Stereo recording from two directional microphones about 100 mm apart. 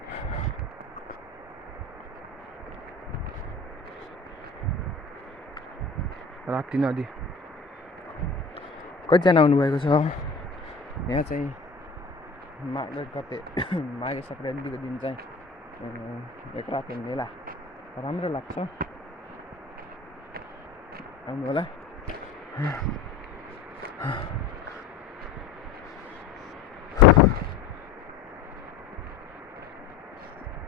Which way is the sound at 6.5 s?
10° right (ahead or behind).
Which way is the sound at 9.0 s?
55° left (ahead or behind).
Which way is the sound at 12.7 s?
55° left (ahead or behind).